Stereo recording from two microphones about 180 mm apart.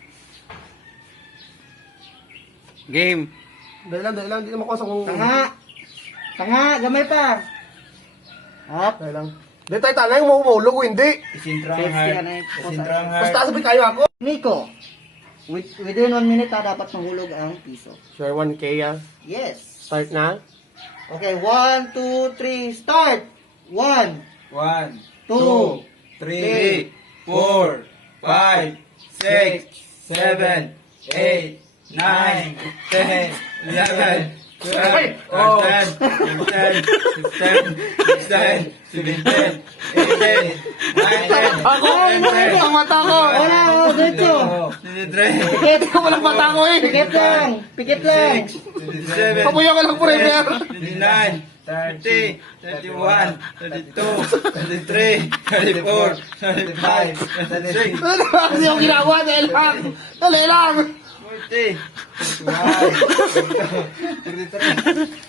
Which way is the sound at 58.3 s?
35° right (ahead or behind).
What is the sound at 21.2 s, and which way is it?
Speech, 35° left (ahead or behind).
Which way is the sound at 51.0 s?
60° right (ahead or behind).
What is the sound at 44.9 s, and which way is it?
Speech, 65° right (ahead or behind).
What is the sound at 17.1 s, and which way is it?
Speech, 55° left (ahead or behind).